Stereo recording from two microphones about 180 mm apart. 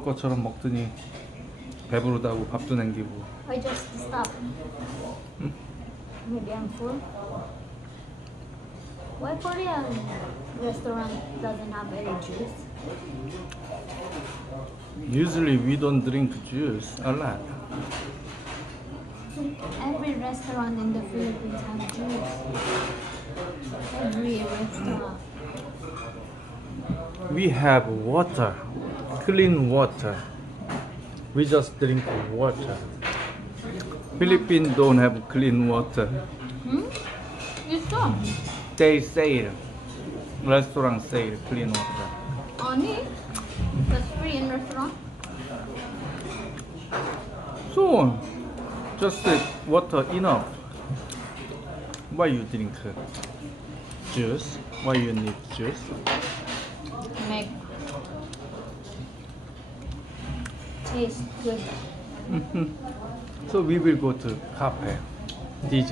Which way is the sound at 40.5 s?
5° right (ahead or behind).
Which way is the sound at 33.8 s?
10° right (ahead or behind).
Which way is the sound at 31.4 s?
25° right (ahead or behind).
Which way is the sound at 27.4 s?
10° right (ahead or behind).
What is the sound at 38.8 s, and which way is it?
Speech, 5° right (ahead or behind).